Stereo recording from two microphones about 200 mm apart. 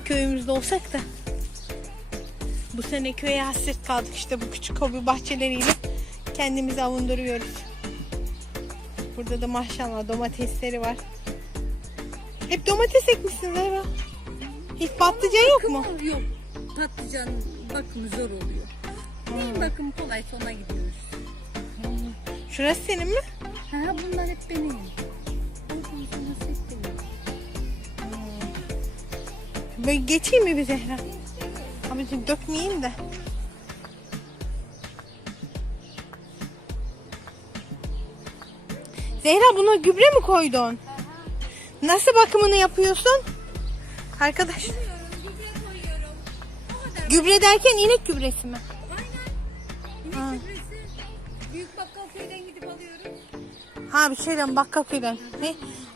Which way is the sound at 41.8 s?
10° right (ahead or behind).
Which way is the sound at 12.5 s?
5° left (ahead or behind).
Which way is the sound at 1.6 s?
Centre (ahead or behind).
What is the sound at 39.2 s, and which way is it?
Speech, centre (ahead or behind).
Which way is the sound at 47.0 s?
Centre (ahead or behind).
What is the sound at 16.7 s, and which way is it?
Music, 55° right (ahead or behind).